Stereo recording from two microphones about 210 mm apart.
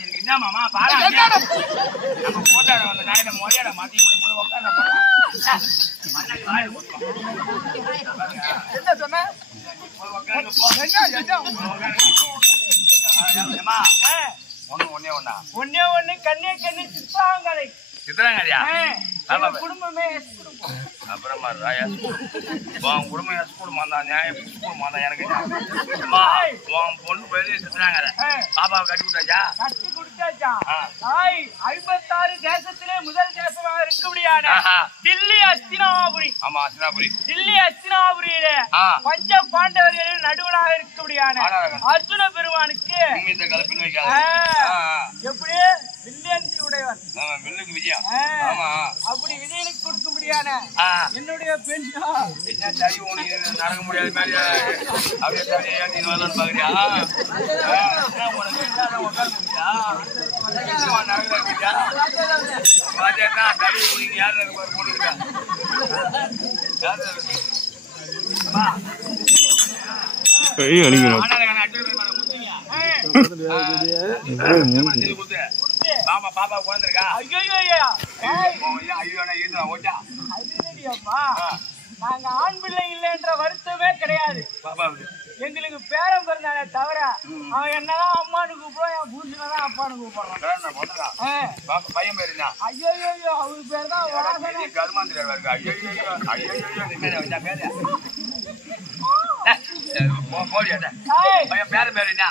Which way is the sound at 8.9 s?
5° right (ahead or behind).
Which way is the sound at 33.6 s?
5° right (ahead or behind).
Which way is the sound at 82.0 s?
5° right (ahead or behind).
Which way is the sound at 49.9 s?
Centre (ahead or behind).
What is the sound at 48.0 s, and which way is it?
Speech, 10° left (ahead or behind).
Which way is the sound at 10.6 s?
5° right (ahead or behind).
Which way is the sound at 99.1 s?
5° right (ahead or behind).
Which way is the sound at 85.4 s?
5° right (ahead or behind).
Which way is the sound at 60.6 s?
15° left (ahead or behind).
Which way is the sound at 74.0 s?
10° left (ahead or behind).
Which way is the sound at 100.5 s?
Centre (ahead or behind).